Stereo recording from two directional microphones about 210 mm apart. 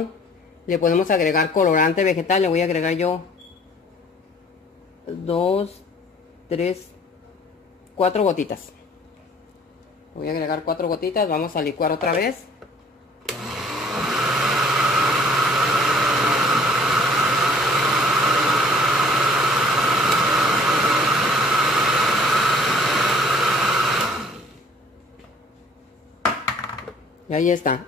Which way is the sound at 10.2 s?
45° left (ahead or behind).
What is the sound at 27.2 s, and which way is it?
Speech, 35° left (ahead or behind).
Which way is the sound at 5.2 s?
30° left (ahead or behind).